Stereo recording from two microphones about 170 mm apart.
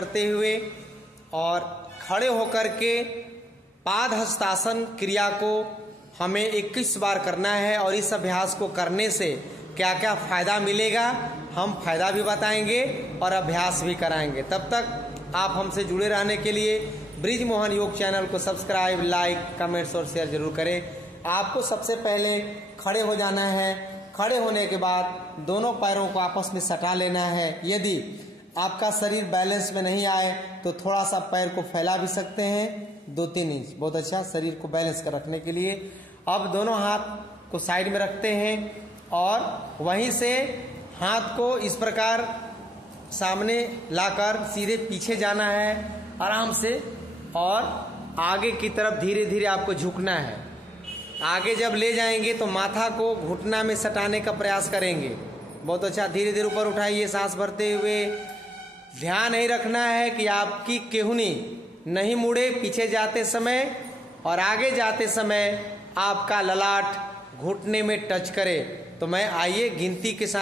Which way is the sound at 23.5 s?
15° left (ahead or behind).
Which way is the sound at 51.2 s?
Centre (ahead or behind).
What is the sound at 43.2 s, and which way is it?
A man's voice, 5° left (ahead or behind).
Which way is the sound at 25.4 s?
25° left (ahead or behind).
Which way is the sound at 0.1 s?
Centre (ahead or behind).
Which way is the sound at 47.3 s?
10° right (ahead or behind).